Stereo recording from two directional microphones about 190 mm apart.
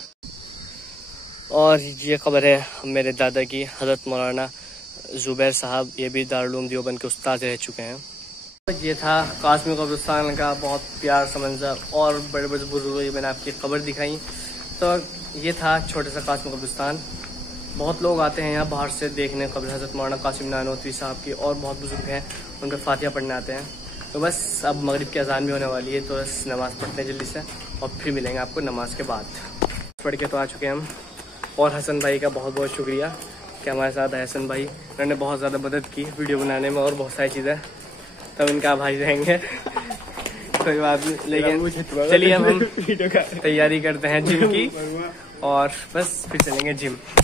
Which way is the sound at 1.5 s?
15° left (ahead or behind).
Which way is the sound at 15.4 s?
5° left (ahead or behind).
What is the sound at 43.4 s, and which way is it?
Speech, centre (ahead or behind).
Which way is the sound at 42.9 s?
45° left (ahead or behind).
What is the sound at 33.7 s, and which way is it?
Speech, 5° left (ahead or behind).